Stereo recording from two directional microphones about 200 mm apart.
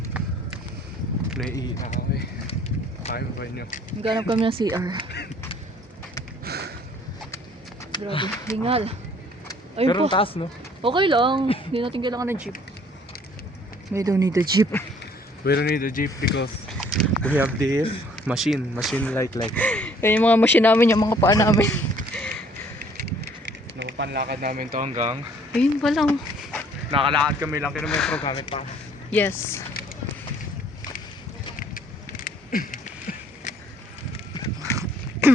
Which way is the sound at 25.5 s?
Centre (ahead or behind).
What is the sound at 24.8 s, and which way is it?
Speech, 35° right (ahead or behind).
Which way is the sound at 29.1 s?
10° left (ahead or behind).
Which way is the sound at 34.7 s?
10° right (ahead or behind).